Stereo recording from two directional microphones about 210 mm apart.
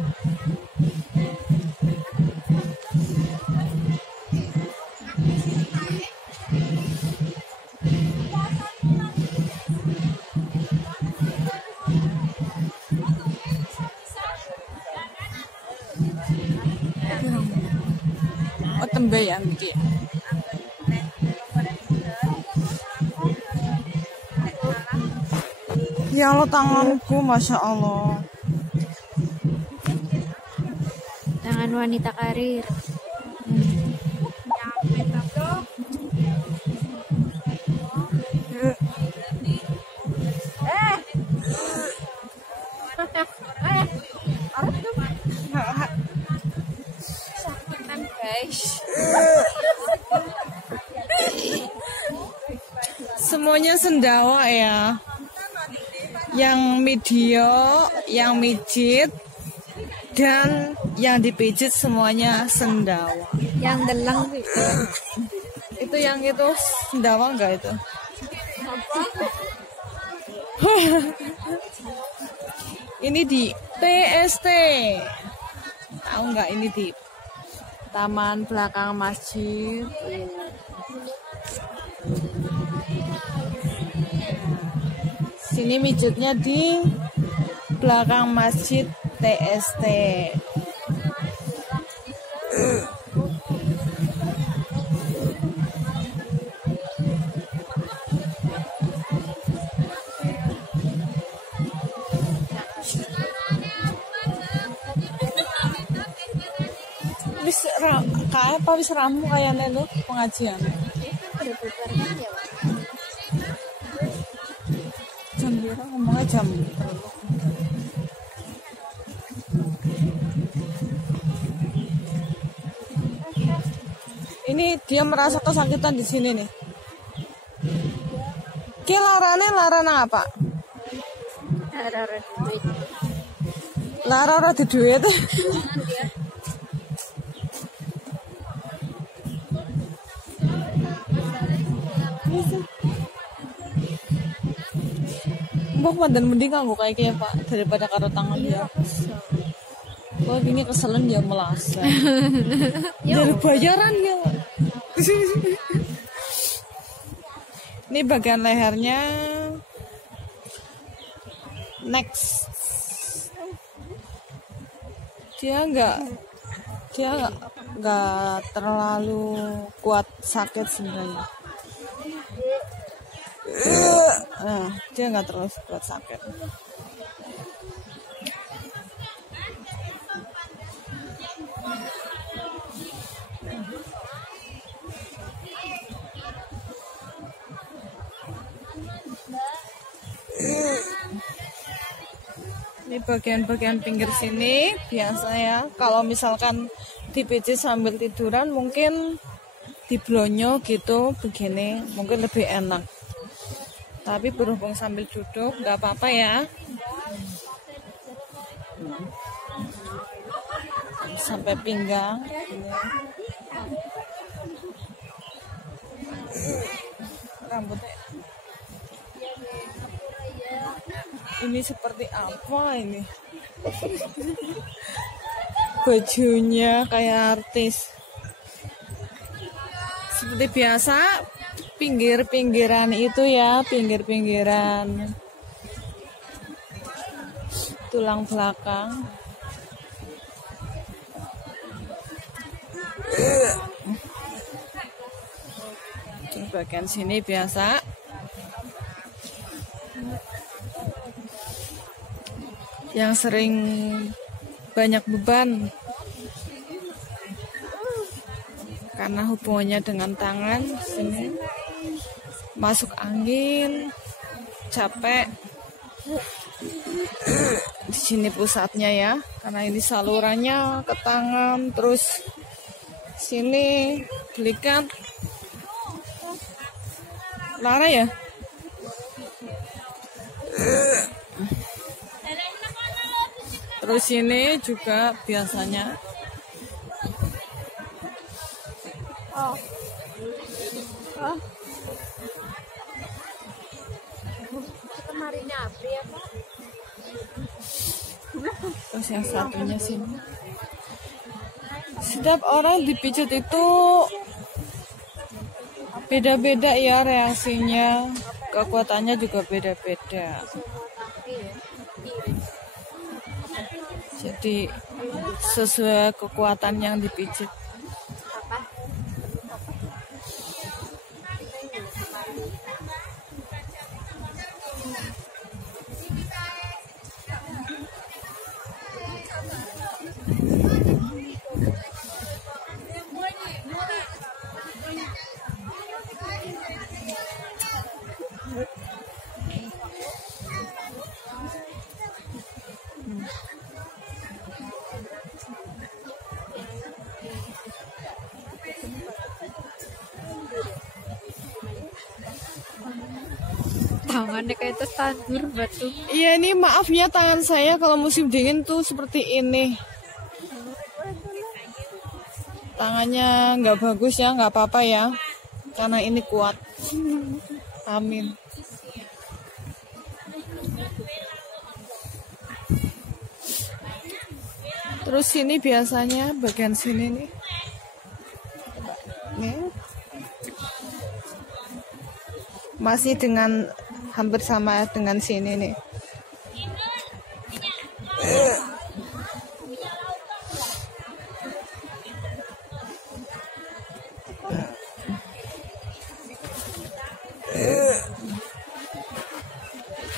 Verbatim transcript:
Oh, tembe ya gitu ya. Ya Allah, tanganku Masya Allah. Tangan wanita karir. Eh. Sakitan guys. Semuanya sendawa ya. Yang video, yang mijit, dan yang dipijit semuanya sendawa. Yang deleng itu. Itu yang itu sendawa enggak itu? Ini di T S T. Tahu nggak ini di taman belakang masjid? Sini mijitnya di belakang masjid T S T. Wis kayak apa wis ramu kayaknya lo pengajian. Jam berapa ngomongnya jam ini dia merasa kesakitan di sini nih. Ki larane larana apa? Lara duit. Lara ora di duit. Mbok mandan mending kanggo kayak kayak Pak daripada karo tangan dia. Kok ini keselen ya melasa. Dari bayaran ya. Ini bagian lehernya. Next. Dia enggak dia enggak terlalu kuat sakit sebenarnya. Nah, dia nggak terlalu kuat sakit. Ini bagian-bagian pinggir sini biasa ya. Kalau misalkan dipijit sambil tiduran mungkin diblonyo gitu begini mungkin lebih enak. Tapi berhubung sambil duduk nggak apa-apa ya. Sampai pinggang. Rambutnya Ini seperti apa ini? Bajunya kayak artis. Seperti biasa, pinggir-pinggiran itu ya, pinggir-pinggiran tulang belakang. Di bagian sini biasa. Yang sering banyak beban karena hubungannya dengan tangan, sini masuk angin, capek. Di sini pusatnya ya, karena ini salurannya ke tangan, terus sini belikat. Lara ya. Terus ini juga biasanya oh. Oh. Terus yang satunya sini. Setiap orang dipijat itu beda-beda ya reaksinya, kekuatannya juga beda-beda. Jadi sesuai kekuatan yang dipijit. Tangannya kayak tertandur batu. Iya, ini maaf ya tangan saya kalau musim dingin tuh seperti ini. Tangannya nggak bagus ya, nggak apa-apa ya, karena ini kuat. Amin. Terus sini biasanya bagian sini nih. Nih. Masih dengan hampir sama dengan sini nih.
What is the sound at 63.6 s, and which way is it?
A woman's voice, 10° right (ahead or behind).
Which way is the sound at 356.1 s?
40° left (ahead or behind).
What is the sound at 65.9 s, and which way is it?
Speech, 55° left (ahead or behind).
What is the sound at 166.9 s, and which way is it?
Speech, 25° left (ahead or behind).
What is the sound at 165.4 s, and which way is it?
A woman's voice, 35° left (ahead or behind).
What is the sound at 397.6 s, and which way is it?
Laughter, 35° left (ahead or behind).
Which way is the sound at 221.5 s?
50° left (ahead or behind).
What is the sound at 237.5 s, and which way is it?
A woman's voice, 30° left (ahead or behind).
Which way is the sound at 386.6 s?
30° right (ahead or behind).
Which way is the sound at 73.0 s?
40° left (ahead or behind).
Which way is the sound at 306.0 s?
30° left (ahead or behind).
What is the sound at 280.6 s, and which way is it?
Throat clearing, 50° left (ahead or behind).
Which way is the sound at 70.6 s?
35° left (ahead or behind).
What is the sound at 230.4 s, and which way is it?
Speech, 50° left (ahead or behind).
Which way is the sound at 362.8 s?
30° left (ahead or behind).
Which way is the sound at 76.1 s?
50° left (ahead or behind).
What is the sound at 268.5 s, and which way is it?
Speech, 45° left (ahead or behind).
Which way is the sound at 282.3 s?
35° right (ahead or behind).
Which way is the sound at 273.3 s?
35° left (ahead or behind).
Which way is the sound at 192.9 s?
45° left (ahead or behind).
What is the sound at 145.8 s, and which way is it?
Speech, 25° left (ahead or behind).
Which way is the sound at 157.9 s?
40° left (ahead or behind).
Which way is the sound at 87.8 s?
25° left (ahead or behind).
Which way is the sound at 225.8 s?
30° left (ahead or behind).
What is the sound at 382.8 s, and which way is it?
A woman's voice, 35° left (ahead or behind).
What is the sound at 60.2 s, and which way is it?
Speech, 45° left (ahead or behind).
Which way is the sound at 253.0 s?
50° left (ahead or behind).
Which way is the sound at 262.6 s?
40° left (ahead or behind).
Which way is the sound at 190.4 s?
30° left (ahead or behind).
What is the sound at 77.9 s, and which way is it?
Speech, 25° left (ahead or behind).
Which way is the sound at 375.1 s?
45° left (ahead or behind).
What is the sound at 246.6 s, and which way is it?
Speech, 45° left (ahead or behind).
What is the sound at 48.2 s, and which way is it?
A woman's voice, centre (ahead or behind).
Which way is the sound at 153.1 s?
40° left (ahead or behind).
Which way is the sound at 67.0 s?
40° left (ahead or behind).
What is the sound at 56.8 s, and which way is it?
Speech, 45° left (ahead or behind).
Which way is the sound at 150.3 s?
25° left (ahead or behind).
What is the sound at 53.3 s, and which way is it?
Speech, 55° left (ahead or behind).